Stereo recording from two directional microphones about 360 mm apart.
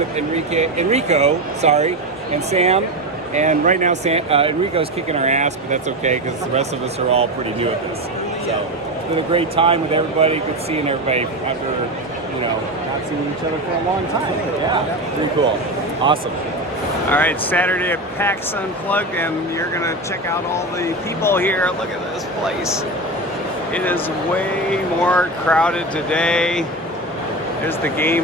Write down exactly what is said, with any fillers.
Enrique, Enrico, sorry, and Sam. And right now, Sam, uh, Enrico's kicking our ass, but that's okay because the rest of us are all pretty new at this. So it's been a great time with everybody. Good seeing everybody after, you know, not seeing each other for a long time. Yeah, pretty cool. Awesome. All right, Saturday at PAX Unplugged, and you're gonna check out all the people here. Look at this place. It is way more crowded today. There's the game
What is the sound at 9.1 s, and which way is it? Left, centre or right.
Speech, centre.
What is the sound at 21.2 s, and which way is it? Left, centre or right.
Speech, centre.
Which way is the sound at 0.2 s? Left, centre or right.
Centre.